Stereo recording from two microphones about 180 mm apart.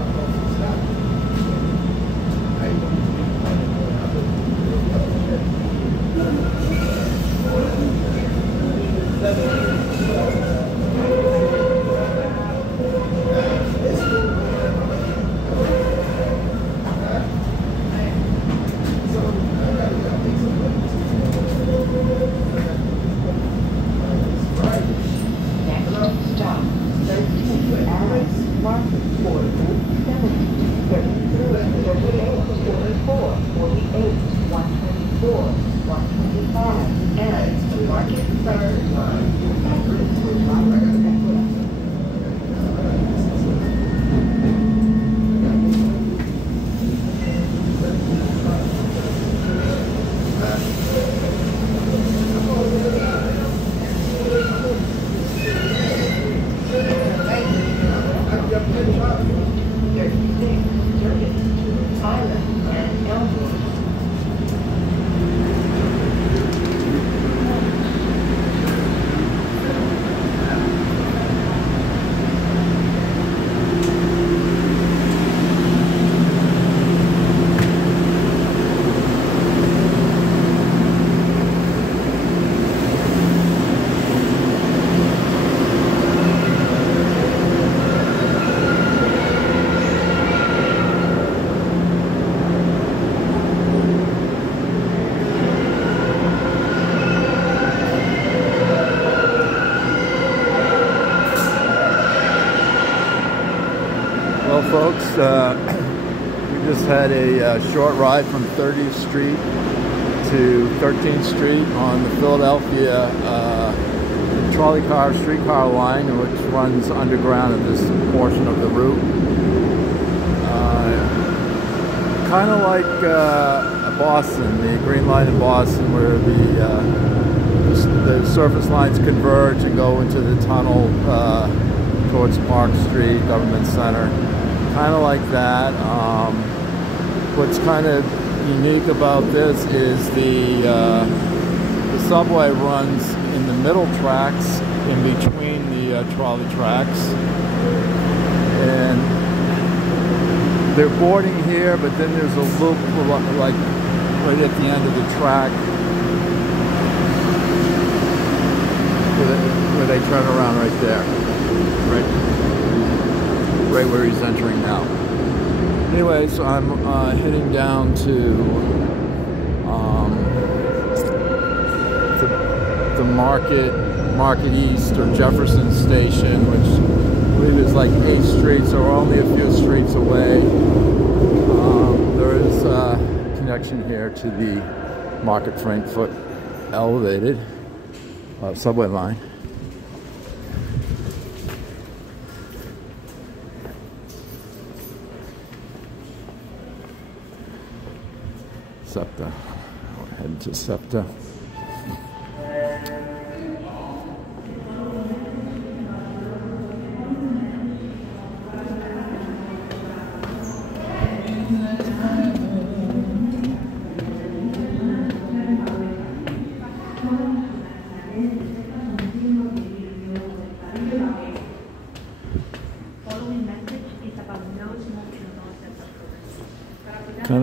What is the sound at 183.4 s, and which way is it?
Speech, 20° right (ahead or behind).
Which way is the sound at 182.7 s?
20° right (ahead or behind).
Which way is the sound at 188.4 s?
15° right (ahead or behind).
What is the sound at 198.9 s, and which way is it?
Speech, 20° right (ahead or behind).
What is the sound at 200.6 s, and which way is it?
Speech, 25° right (ahead or behind).